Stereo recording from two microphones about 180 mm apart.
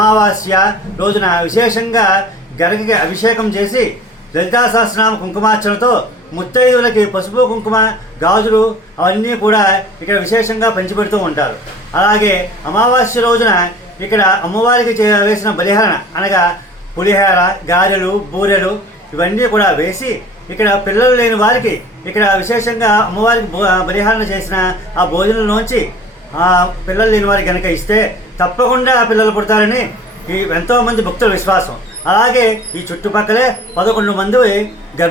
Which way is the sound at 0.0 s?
20° left (ahead or behind).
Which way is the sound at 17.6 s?
15° left (ahead or behind).